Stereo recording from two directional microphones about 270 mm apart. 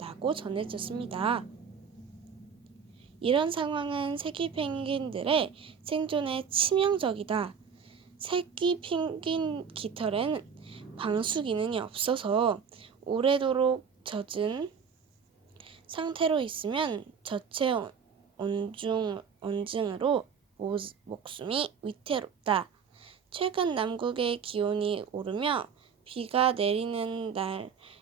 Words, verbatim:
있었다고 전해졌습니다. 이런 상황은 새끼 펭귄들의 생존에 치명적이다. 새끼 펭귄 깃털에는 방수 기능이 없어서 오래도록 젖은 상태로 있으면 저체 온중, 온증으로 모, 목숨이 위태롭다. 최근 남극의 기온이 오르며 비가 내리는 날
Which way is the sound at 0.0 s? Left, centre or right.
Centre.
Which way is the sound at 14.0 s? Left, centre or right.
Centre.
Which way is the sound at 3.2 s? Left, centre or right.
Centre.